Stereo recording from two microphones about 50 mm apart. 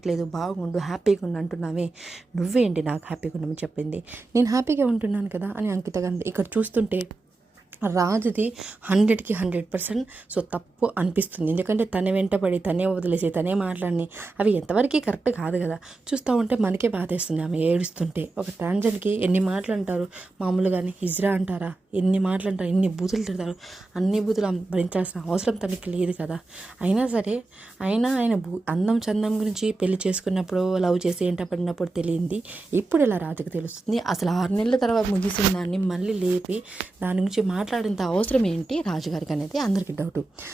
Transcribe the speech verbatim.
లేదు, బాగుండు, హ్యాపీగా ఉండు అంటున్నావే, నువ్వేంటి నాకు హ్యాపీగా ఉండమని చెప్పింది? నేను హ్యాపీగా ఉంటున్నాను కదా అని అంకిత అంది. ఇక్కడ చూస్తుంటే రాజుది హండ్రెడ్కి హండ్రెడ్ పర్సెంట్ సో తప్పు అనిపిస్తుంది. ఎందుకంటే తన వెంటబడి తనే వదిలేసి తనే మాట్లాడి అవి ఎంతవరకు కరెక్ట్ కాదు కదా. చూస్తూ ఉంటే మనకే బాధేస్తుంది ఆమె ఏడుస్తుంటే. ఒక టాంజన్కి ఎన్ని మాటలు అంటారు, మామూలుగానే హిజ్రా అంటారా, ఎన్ని మాటలు అంటారు, ఎన్ని బూతులు తిడతారు. అన్ని బూతులు భరించాల్సిన అవసరం తనకి లేదు కదా. అయినా సరే అయినా ఆయన భూ అందం చందం గురించి పెళ్లి చేసుకున్నప్పుడు లవ్ చేసి ఎంట పడినప్పుడు తెలియంది ఇప్పుడు ఇలా రాజుకు తెలుస్తుంది. అసలు ఆరు నెలల తర్వాత ముగిసిన దాన్ని మళ్ళీ లేపి దాని గురించి మాట్లాడేంత అవసరం ఏంటి రాజుగారికి అనేది అందరికీ డౌటు.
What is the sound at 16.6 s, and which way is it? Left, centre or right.
Speech, right.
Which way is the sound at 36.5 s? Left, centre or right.
Right.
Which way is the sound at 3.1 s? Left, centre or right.
Right.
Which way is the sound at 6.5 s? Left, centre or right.
Right.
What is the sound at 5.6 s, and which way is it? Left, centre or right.
Speech, right.